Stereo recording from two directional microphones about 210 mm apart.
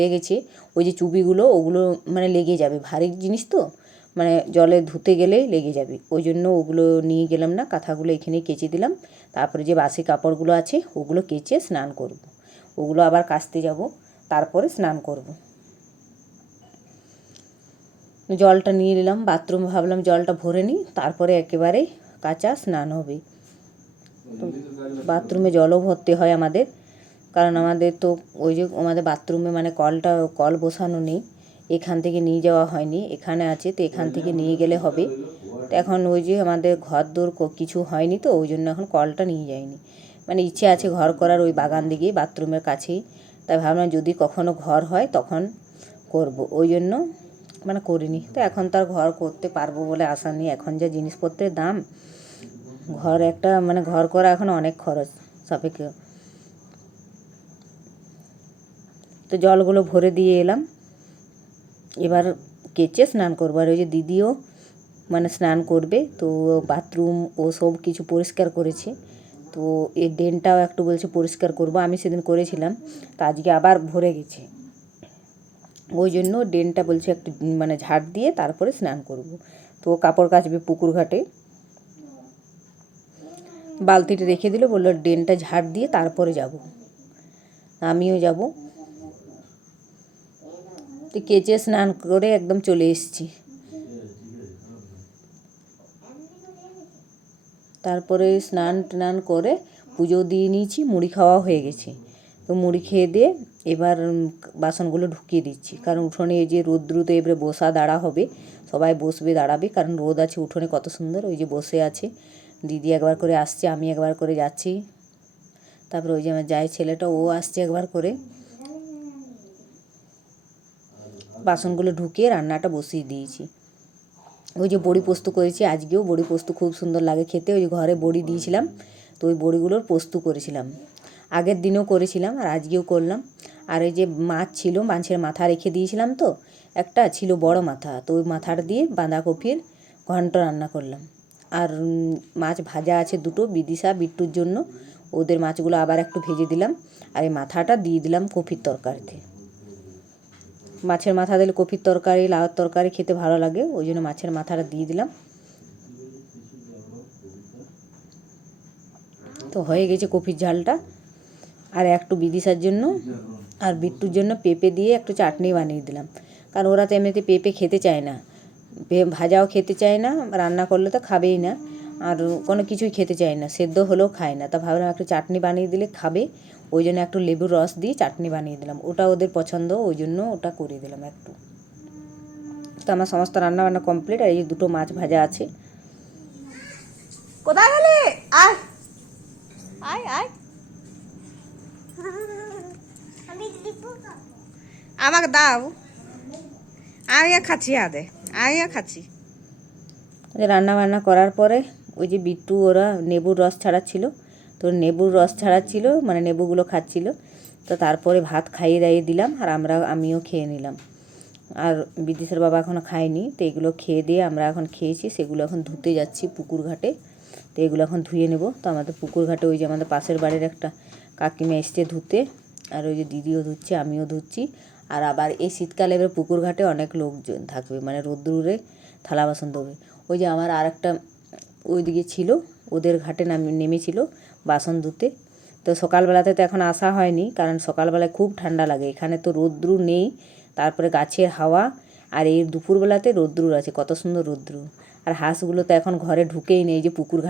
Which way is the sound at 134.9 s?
Centre (ahead or behind).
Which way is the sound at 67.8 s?
Centre (ahead or behind).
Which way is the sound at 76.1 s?
5° right (ahead or behind).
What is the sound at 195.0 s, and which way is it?
Speech, centre (ahead or behind).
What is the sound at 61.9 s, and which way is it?
Speech, 5° right (ahead or behind).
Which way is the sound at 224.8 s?
Centre (ahead or behind).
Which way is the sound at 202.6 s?
5° right (ahead or behind).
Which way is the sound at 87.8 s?
5° right (ahead or behind).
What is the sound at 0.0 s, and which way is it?
A woman's voice, centre (ahead or behind).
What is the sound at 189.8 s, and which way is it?
Speech, 5° right (ahead or behind).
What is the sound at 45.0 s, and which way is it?
Speech, 5° right (ahead or behind).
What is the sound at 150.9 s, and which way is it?
Speech, 5° right (ahead or behind).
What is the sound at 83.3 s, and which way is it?
Speech, 5° right (ahead or behind).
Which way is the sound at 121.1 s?
5° right (ahead or behind).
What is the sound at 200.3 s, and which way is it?
Speech, 5° right (ahead or behind).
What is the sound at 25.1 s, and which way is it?
Speech, 5° right (ahead or behind).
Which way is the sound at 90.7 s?
Centre (ahead or behind).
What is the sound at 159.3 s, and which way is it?
Speech, 5° right (ahead or behind).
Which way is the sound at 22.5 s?
5° right (ahead or behind).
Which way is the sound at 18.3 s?
5° right (ahead or behind).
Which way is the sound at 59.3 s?
5° right (ahead or behind).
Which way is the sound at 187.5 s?
20° right (ahead or behind).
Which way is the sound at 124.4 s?
Centre (ahead or behind).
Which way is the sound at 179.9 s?
Centre (ahead or behind).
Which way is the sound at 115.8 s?
Centre (ahead or behind).